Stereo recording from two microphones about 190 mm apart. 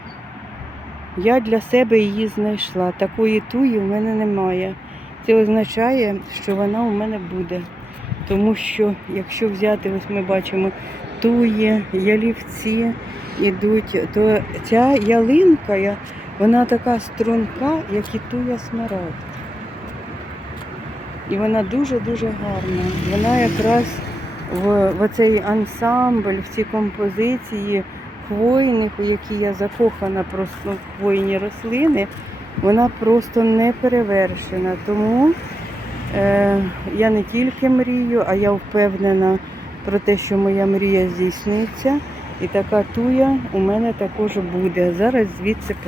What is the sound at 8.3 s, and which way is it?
Speech, 5° right (ahead or behind).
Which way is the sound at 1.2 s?
10° right (ahead or behind).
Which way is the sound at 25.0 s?
20° right (ahead or behind).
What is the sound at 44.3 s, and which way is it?
Speech, 10° right (ahead or behind).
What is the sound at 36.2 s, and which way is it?
Speech, 10° right (ahead or behind).